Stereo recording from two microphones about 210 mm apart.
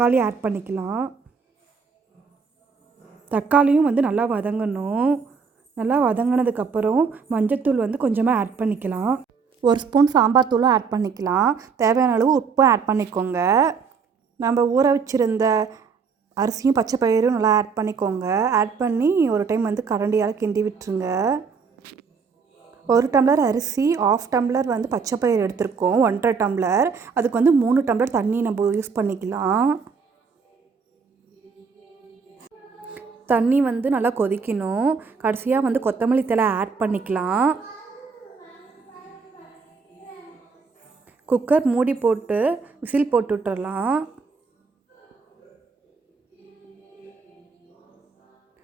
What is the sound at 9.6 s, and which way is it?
A woman's voice, 20° right (ahead or behind).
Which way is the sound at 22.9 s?
15° right (ahead or behind).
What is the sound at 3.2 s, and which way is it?
A woman's voice, 5° right (ahead or behind).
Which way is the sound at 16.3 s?
15° right (ahead or behind).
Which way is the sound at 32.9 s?
10° right (ahead or behind).